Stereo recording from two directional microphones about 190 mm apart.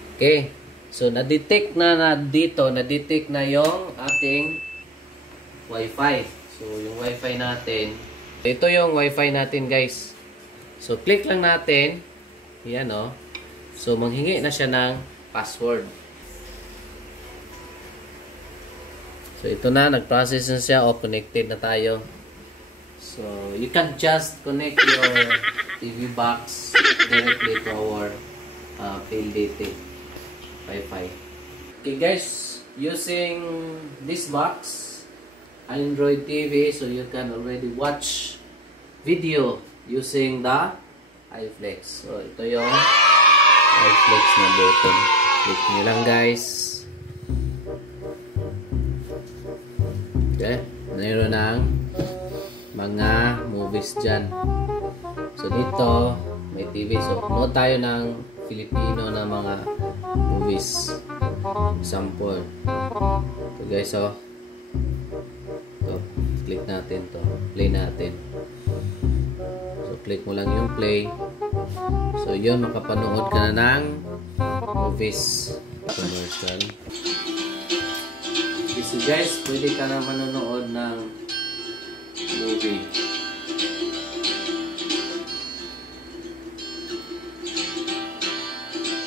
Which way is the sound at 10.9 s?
75° left (ahead or behind).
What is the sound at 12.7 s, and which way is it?
Speech, 65° left (ahead or behind).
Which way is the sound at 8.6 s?
50° left (ahead or behind).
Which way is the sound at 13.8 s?
75° left (ahead or behind).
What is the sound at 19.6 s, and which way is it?
Speech, 50° left (ahead or behind).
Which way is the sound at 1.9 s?
5° left (ahead or behind).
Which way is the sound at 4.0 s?
Centre (ahead or behind).